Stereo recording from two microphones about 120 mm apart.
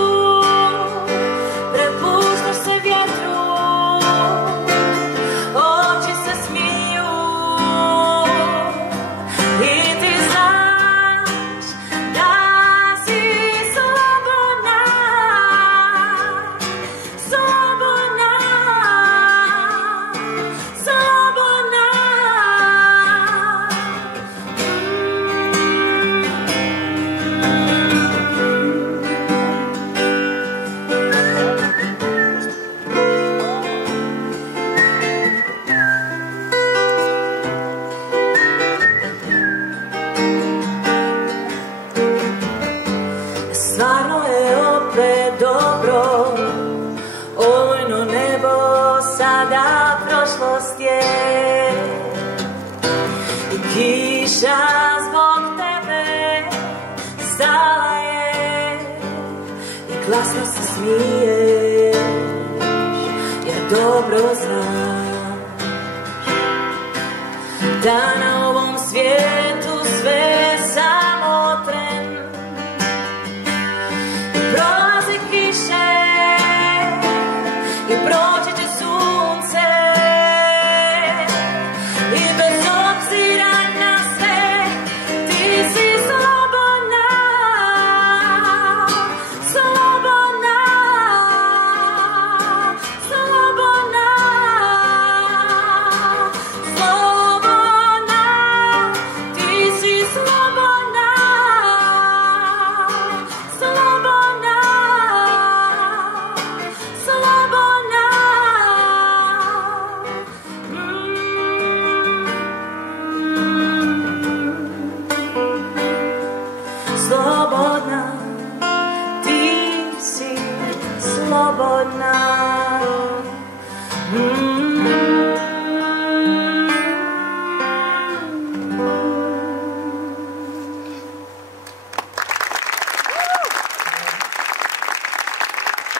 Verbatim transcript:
Prepuštaš se vjetru, oči se smiju i ti znaš da si slobodna, slobodna, slobodna. Stvarno je opet dobro, olujno nebo sada prošlost je i kiša zbog tebe stala je i glasno se smiješ, jer dobro znaš da na ovom svijetu sve samo tren. Prolazi kiše i proći će sunce i bez obzira na sve ti si slobodna, slobodna, slobodna, slobodna, ti si slobodna, slobodna, slobodna. Slobodna, ti si slobodna.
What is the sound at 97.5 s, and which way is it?
Music, 10° left (ahead or behind).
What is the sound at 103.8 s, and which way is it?
Music, 15° right (ahead or behind).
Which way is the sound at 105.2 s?
15° left (ahead or behind).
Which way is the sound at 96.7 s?
15° right (ahead or behind).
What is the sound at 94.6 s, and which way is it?
Music, 20° left (ahead or behind).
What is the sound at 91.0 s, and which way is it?
Music, 20° left (ahead or behind).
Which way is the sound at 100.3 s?
15° left (ahead or behind).